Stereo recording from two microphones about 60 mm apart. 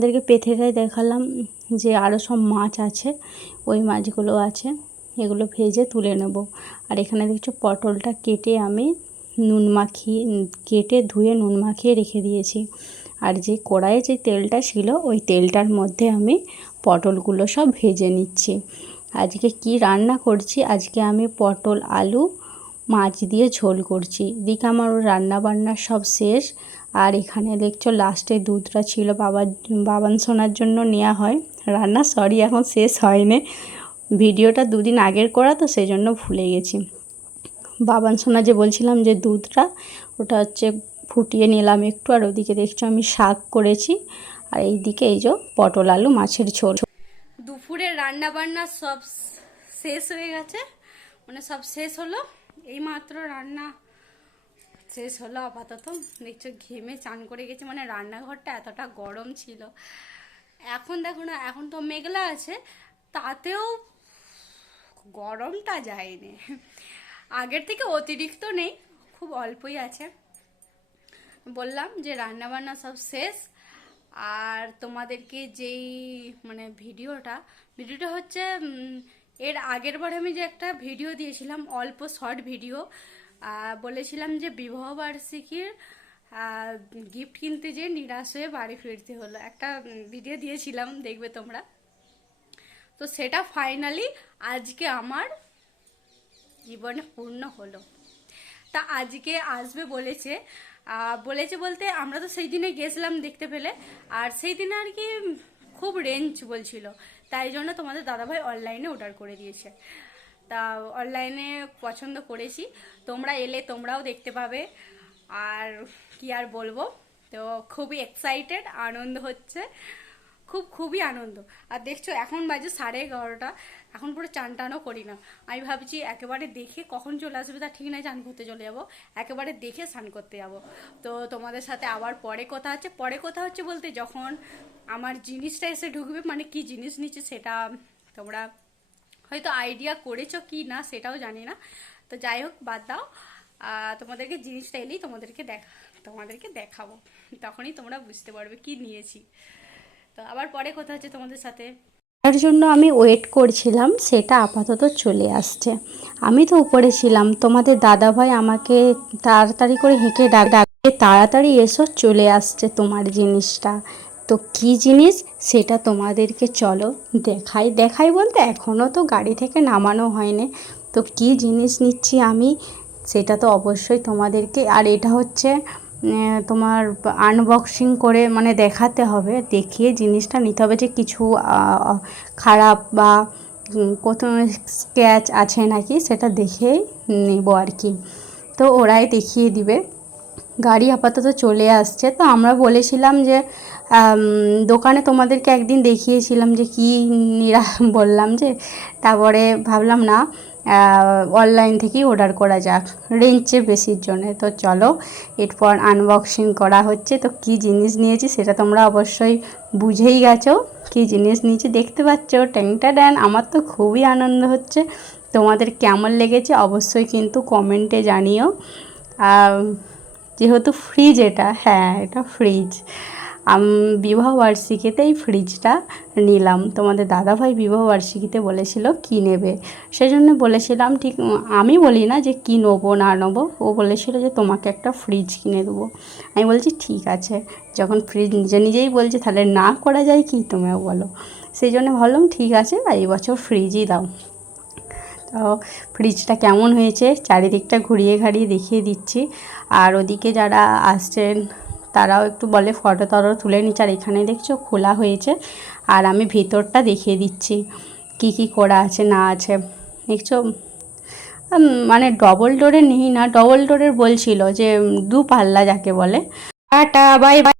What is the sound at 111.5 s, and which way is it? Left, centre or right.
A woman's voice, right.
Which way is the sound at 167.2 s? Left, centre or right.
Right.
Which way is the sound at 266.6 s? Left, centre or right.
Right.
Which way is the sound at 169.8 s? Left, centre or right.
Right.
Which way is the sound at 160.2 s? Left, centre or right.
Right.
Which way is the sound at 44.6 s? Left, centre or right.
Right.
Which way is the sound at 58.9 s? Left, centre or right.
Centre.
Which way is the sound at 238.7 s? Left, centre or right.
Right.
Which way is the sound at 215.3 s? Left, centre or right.
Right.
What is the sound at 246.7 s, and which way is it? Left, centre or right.
A woman's voice, right.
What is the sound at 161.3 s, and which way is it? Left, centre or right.
Speech, right.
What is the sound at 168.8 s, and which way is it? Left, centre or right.
A woman's voice, right.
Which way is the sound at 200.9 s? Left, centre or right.
Right.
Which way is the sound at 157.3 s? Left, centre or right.
Right.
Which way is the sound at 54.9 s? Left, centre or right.
Right.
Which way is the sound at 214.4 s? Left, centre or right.
Right.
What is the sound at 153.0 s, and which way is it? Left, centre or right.
Speech, right.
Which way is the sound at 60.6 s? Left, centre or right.
Centre.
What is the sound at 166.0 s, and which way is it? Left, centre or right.
A woman's voice, right.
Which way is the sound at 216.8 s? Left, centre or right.
Right.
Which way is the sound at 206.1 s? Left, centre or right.
Right.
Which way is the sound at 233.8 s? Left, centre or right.
Right.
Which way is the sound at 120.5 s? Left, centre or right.
Right.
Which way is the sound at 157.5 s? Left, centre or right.
Right.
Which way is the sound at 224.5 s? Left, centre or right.
Right.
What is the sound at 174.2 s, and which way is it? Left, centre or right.
A woman's voice, right.